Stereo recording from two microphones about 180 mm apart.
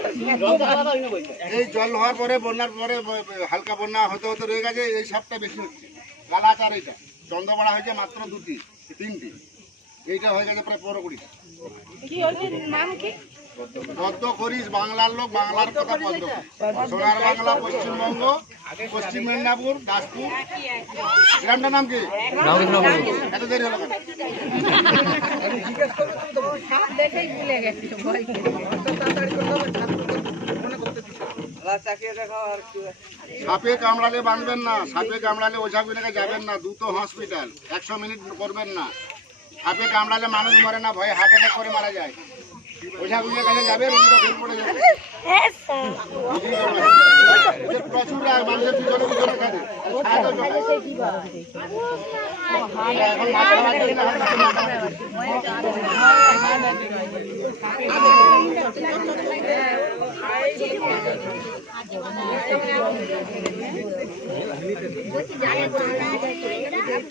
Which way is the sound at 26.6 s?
55° right (ahead or behind).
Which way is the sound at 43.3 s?
45° right (ahead or behind).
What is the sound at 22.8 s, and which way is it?
Speech, 65° right (ahead or behind).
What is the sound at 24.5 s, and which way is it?
Speech, 35° right (ahead or behind).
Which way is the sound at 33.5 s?
5° right (ahead or behind).